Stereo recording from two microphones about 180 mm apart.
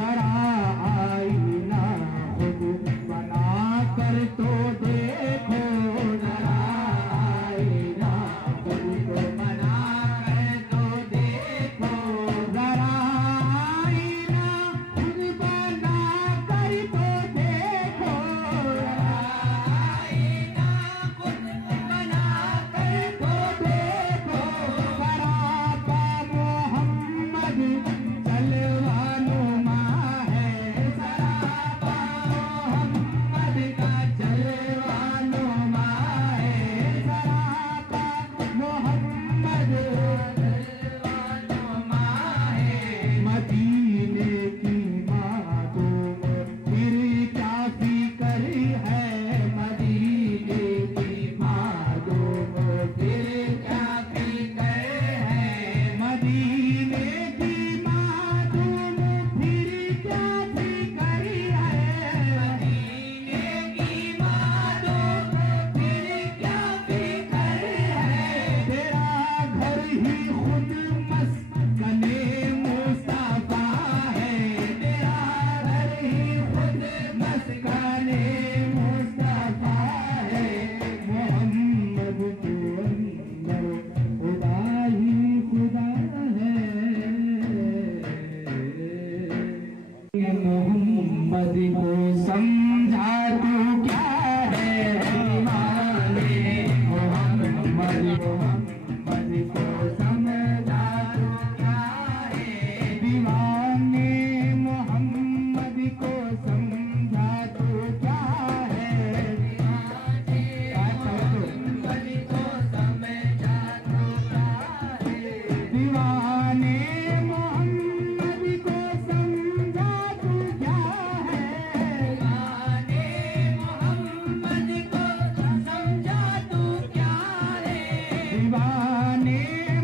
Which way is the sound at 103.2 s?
40° right (ahead or behind).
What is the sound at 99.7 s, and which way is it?
Music, 45° right (ahead or behind).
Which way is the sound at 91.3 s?
40° right (ahead or behind).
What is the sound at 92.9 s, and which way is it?
Music, 40° right (ahead or behind).